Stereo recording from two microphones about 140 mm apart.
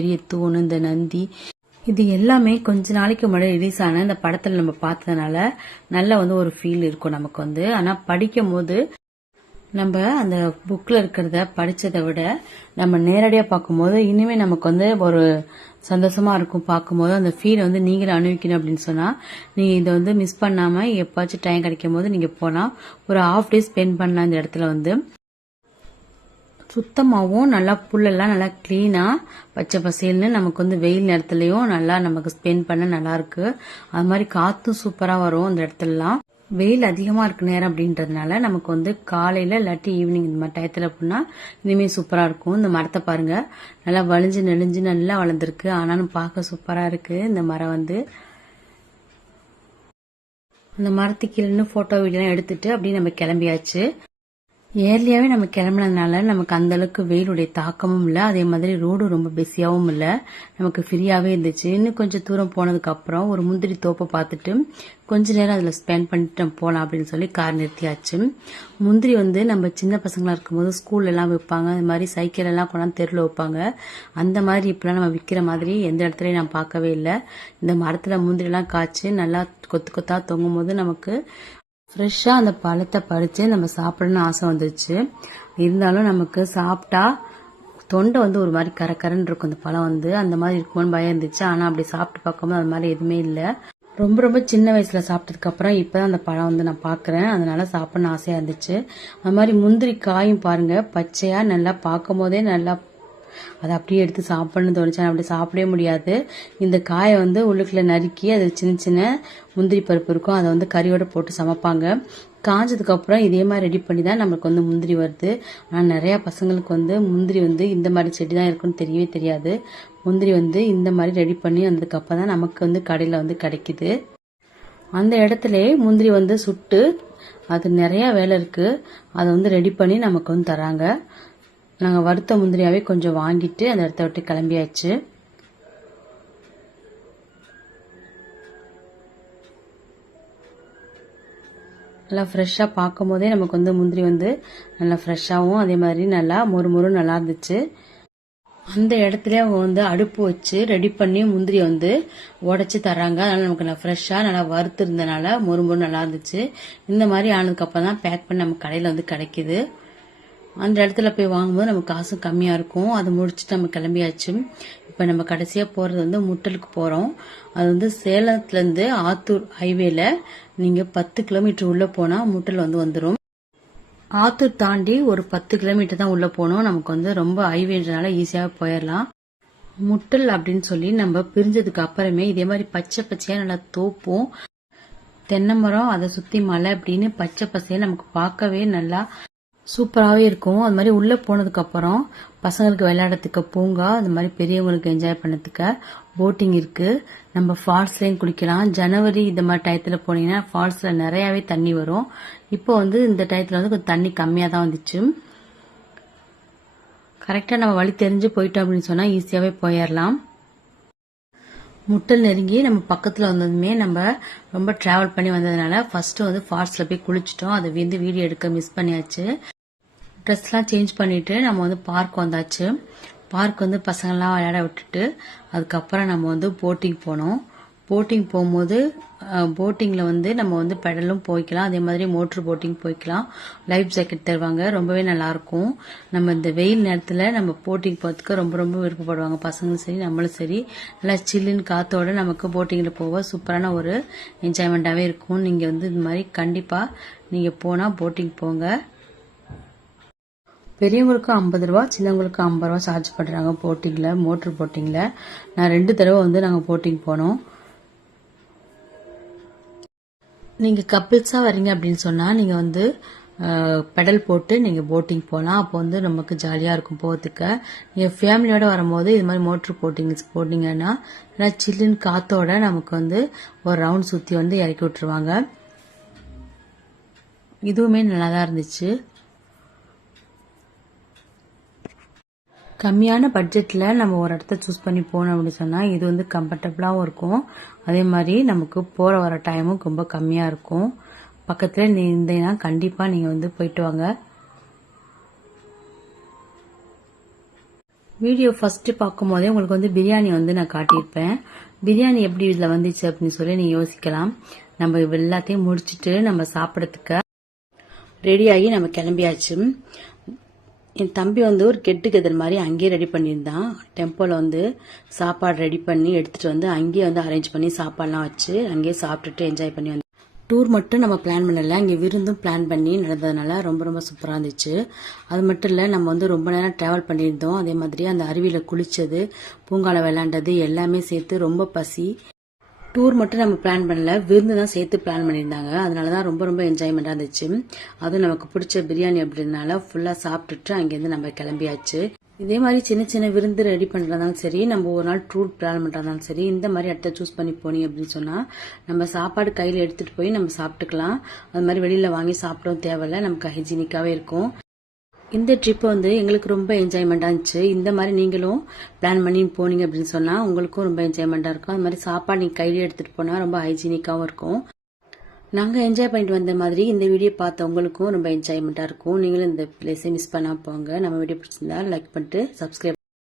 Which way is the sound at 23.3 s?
Centre (ahead or behind).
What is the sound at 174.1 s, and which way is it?
A woman's voice, 15° right (ahead or behind).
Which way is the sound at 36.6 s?
15° right (ahead or behind).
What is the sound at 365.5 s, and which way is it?
Speech, 15° right (ahead or behind).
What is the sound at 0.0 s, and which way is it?
Speech, centre (ahead or behind).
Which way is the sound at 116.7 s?
Centre (ahead or behind).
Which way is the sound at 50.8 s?
15° right (ahead or behind).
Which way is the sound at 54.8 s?
20° right (ahead or behind).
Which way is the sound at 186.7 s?
15° right (ahead or behind).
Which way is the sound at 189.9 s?
30° right (ahead or behind).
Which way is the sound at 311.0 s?
10° right (ahead or behind).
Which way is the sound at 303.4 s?
10° right (ahead or behind).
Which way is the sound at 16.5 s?
Centre (ahead or behind).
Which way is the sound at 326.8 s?
25° right (ahead or behind).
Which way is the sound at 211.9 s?
25° right (ahead or behind).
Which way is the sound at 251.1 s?
15° right (ahead or behind).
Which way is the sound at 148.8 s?
10° right (ahead or behind).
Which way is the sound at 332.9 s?
10° right (ahead or behind).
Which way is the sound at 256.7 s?
Centre (ahead or behind).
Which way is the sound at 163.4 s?
Centre (ahead or behind).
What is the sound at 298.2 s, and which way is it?
Speech, 15° right (ahead or behind).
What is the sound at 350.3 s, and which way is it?
Speech, 15° right (ahead or behind).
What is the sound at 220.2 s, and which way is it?
A woman's voice, 15° right (ahead or behind).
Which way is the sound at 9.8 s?
25° right (ahead or behind).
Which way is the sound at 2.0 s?
15° right (ahead or behind).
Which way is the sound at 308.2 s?
10° right (ahead or behind).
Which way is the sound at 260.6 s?
30° right (ahead or behind).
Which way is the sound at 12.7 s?
15° right (ahead or behind).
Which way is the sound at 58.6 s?
Centre (ahead or behind).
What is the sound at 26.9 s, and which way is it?
A woman's voice, 15° right (ahead or behind).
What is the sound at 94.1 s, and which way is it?
A woman's voice, 5° right (ahead or behind).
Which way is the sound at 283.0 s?
25° right (ahead or behind).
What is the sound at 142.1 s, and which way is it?
Speech, centre (ahead or behind).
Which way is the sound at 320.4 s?
30° right (ahead or behind).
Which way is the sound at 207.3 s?
Centre (ahead or behind).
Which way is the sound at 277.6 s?
Centre (ahead or behind).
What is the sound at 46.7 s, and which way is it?
Speech, centre (ahead or behind).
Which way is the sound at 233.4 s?
Centre (ahead or behind).